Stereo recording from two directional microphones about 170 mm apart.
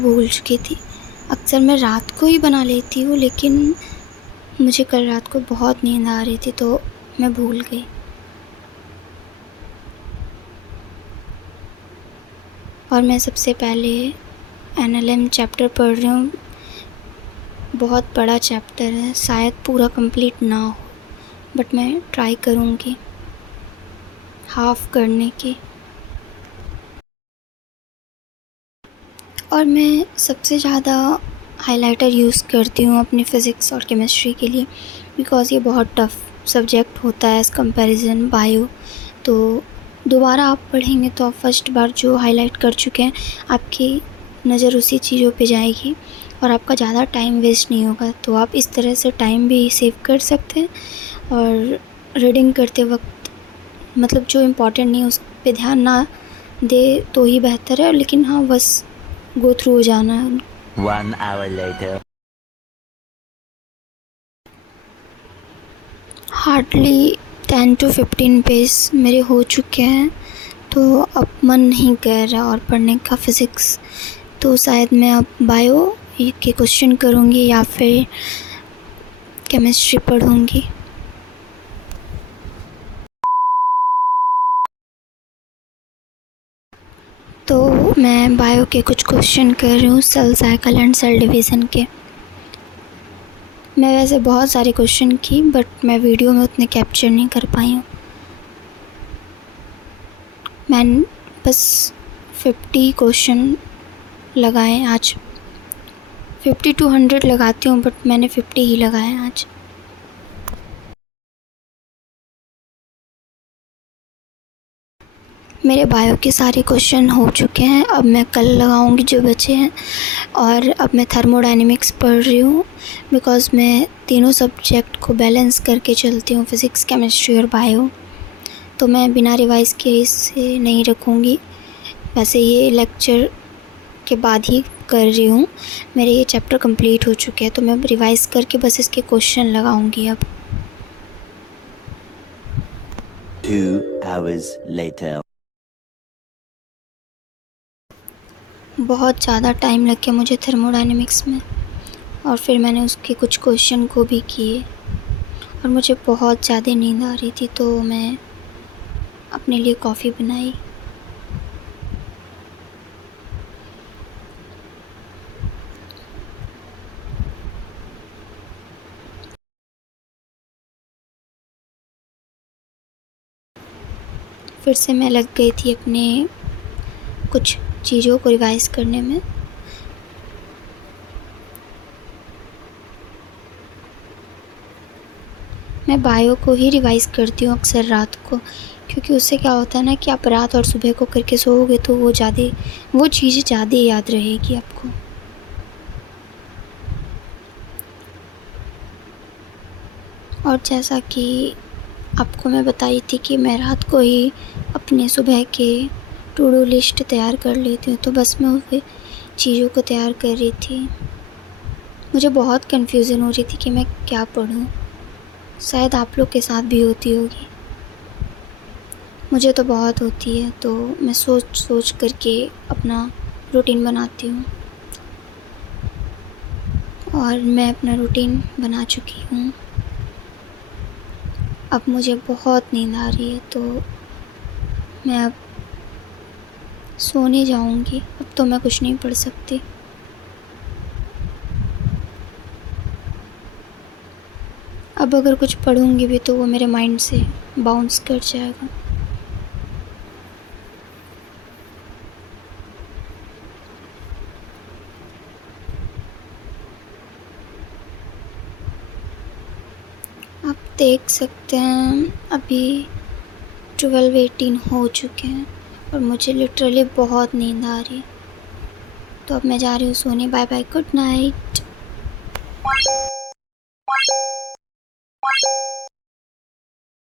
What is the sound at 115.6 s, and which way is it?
Speech, 75° left (ahead or behind).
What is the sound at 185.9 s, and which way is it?
Speech, 55° left (ahead or behind).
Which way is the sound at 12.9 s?
60° left (ahead or behind).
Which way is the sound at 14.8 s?
65° left (ahead or behind).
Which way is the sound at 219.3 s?
50° left (ahead or behind).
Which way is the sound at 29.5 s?
60° left (ahead or behind).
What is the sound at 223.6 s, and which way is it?
A woman's voice, 50° left (ahead or behind).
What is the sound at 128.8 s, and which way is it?
Speech, 70° left (ahead or behind).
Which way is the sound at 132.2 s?
70° left (ahead or behind).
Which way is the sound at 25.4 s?
65° left (ahead or behind).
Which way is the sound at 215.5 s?
50° left (ahead or behind).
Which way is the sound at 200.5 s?
55° left (ahead or behind).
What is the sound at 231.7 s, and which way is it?
Speech, 50° left (ahead or behind).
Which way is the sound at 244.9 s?
55° left (ahead or behind).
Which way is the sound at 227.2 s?
55° left (ahead or behind).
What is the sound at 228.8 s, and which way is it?
A woman's voice, 50° left (ahead or behind).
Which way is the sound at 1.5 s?
65° left (ahead or behind).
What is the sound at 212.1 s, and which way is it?
A woman's voice, 50° left (ahead or behind).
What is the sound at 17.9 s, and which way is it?
Speech, 65° left (ahead or behind).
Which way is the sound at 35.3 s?
55° left (ahead or behind).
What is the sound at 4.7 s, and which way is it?
A woman's voice, 65° left (ahead or behind).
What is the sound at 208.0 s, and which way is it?
A woman's voice, 55° left (ahead or behind).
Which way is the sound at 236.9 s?
55° left (ahead or behind).